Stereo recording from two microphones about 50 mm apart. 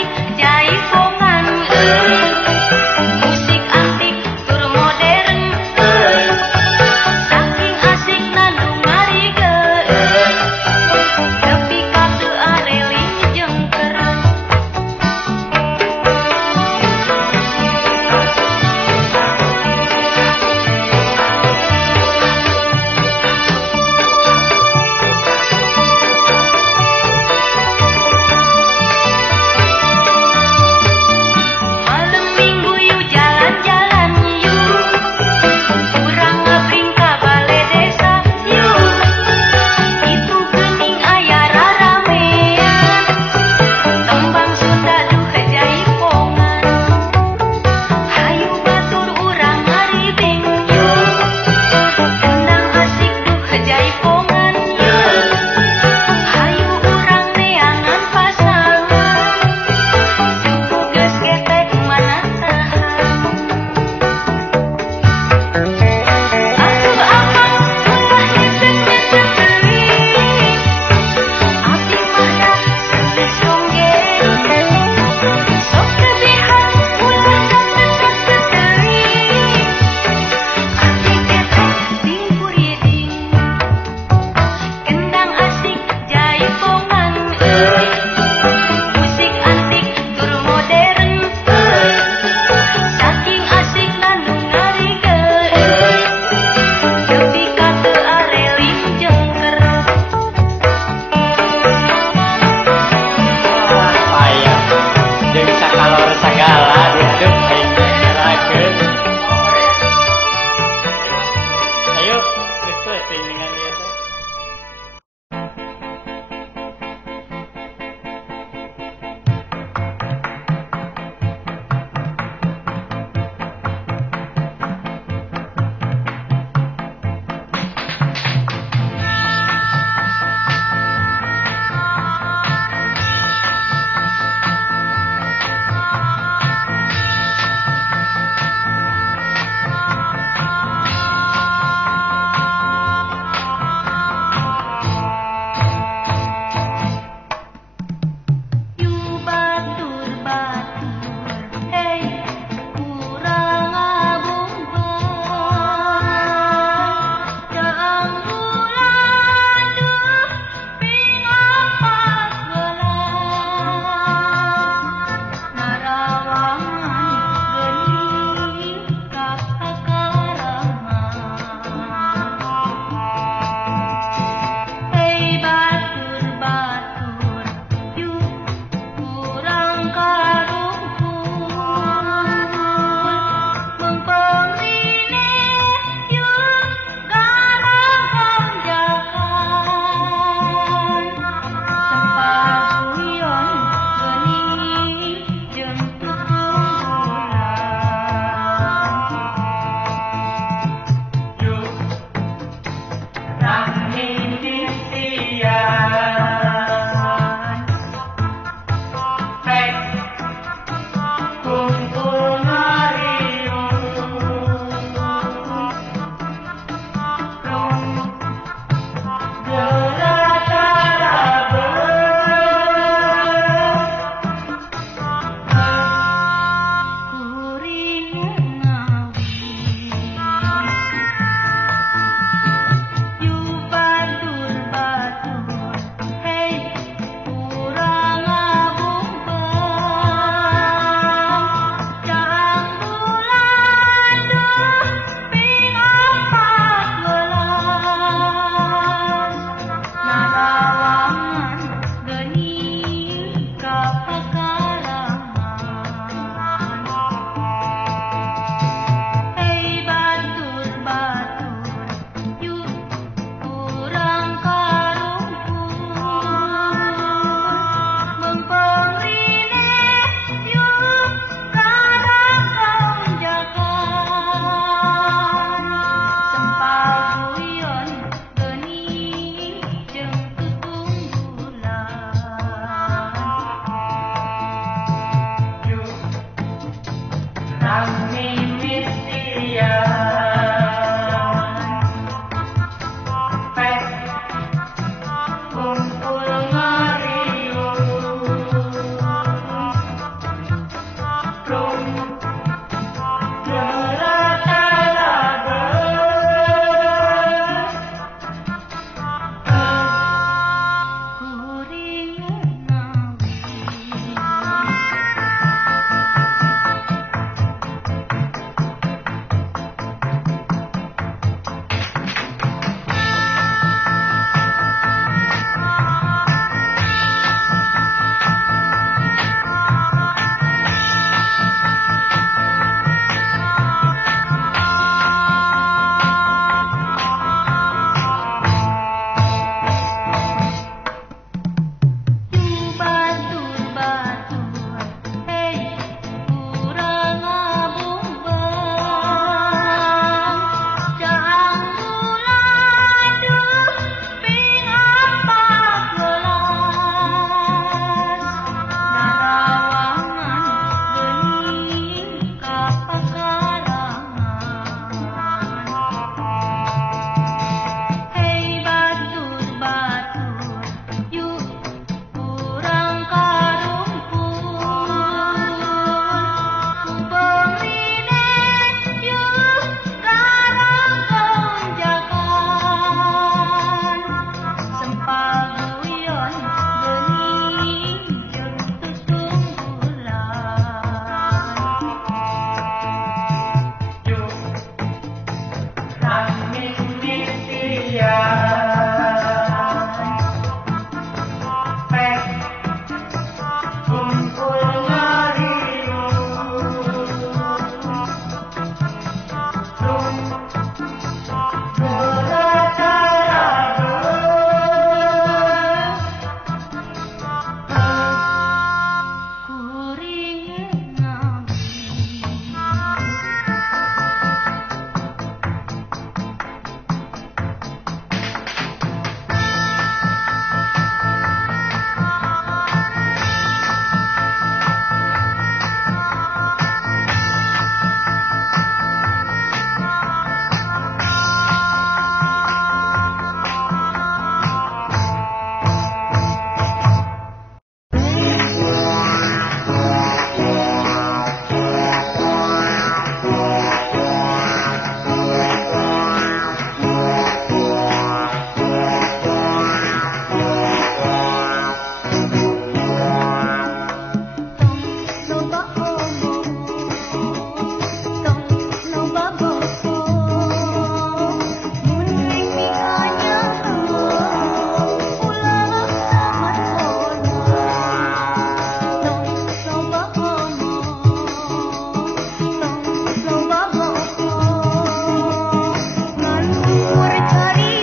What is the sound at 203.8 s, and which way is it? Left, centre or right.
Music, left.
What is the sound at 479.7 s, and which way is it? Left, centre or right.
Music, left.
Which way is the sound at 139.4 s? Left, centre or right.
Left.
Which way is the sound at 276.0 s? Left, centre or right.
Left.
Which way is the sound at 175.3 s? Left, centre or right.
Centre.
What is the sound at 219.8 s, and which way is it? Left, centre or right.
Music, left.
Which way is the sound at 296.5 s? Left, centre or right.
Left.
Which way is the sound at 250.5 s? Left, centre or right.
Left.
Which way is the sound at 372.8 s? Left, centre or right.
Centre.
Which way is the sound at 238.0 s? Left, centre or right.
Left.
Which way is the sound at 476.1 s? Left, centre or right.
Left.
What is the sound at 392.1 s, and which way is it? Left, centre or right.
Music, left.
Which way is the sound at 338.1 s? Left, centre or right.
Left.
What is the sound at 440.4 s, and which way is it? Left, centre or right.
Music, left.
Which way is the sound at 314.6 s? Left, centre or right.
Centre.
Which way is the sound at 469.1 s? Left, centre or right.
Left.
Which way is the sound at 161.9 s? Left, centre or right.
Left.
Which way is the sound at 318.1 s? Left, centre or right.
Left.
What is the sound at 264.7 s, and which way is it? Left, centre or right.
Music, left.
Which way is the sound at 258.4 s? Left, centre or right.
Left.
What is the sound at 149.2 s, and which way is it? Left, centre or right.
Music, left.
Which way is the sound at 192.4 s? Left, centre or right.
Left.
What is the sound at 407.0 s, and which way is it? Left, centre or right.
Music, left.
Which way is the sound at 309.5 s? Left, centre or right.
Left.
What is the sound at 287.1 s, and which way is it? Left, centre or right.
Music, centre.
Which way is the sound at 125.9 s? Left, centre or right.
Left.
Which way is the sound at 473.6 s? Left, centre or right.
Left.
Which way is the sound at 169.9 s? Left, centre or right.
Centre.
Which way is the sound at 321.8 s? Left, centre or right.
Left.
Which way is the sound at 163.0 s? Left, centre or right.
Left.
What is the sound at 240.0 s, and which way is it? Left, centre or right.
Music, left.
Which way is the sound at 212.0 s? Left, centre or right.
Left.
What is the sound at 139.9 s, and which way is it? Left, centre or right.
Music, left.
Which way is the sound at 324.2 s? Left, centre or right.
Left.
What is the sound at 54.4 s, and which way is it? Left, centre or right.
Music, left.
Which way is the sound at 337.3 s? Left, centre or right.
Left.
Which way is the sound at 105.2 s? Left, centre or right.
Centre.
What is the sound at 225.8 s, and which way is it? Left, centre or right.
Music, left.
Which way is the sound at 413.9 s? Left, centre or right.
Left.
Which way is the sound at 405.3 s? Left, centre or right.
Left.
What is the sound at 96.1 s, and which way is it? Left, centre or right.
Music, left.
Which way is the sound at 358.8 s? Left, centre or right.
Left.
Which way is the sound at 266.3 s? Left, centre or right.
Left.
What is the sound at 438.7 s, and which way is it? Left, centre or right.
Music, left.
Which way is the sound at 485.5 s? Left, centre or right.
Left.